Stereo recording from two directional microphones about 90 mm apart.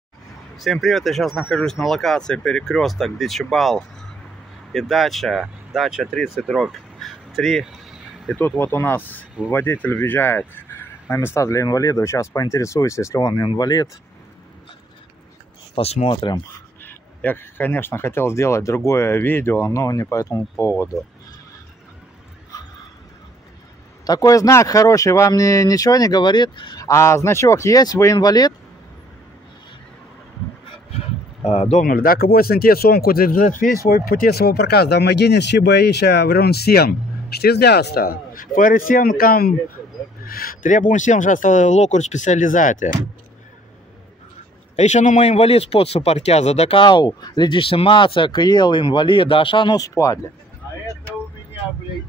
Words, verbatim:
Всем привет! Я сейчас нахожусь на локации перекресток Дичибал и дача, дача тридцать дробь три. И тут вот у нас водитель въезжает на места для инвалидов. Сейчас поинтересуюсь, если он инвалид. Посмотрим. Я, конечно, хотел сделать другое видео, но не по этому поводу. Такой знак хороший вам не, ничего не говорит? А значок есть? Вы инвалид? Domnule, dacă voi sunteți om cu dizabilități, voi puteți să vă parcați, dar mă gândiți și bă aici vreun semn. Știți de asta? Fără semn cam trebuie un semn și asta locuri specializate. Aici numai invalizi pot să parchează, dacă au legitimația că el invalid, așa nu se poate.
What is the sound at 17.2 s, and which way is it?
Speech, 20° left (ahead or behind).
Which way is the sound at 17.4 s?
25° left (ahead or behind).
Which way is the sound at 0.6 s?
Centre (ahead or behind).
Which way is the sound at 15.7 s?
80° left.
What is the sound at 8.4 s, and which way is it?
Speech, 25° left (ahead or behind).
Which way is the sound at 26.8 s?
30° left (ahead or behind).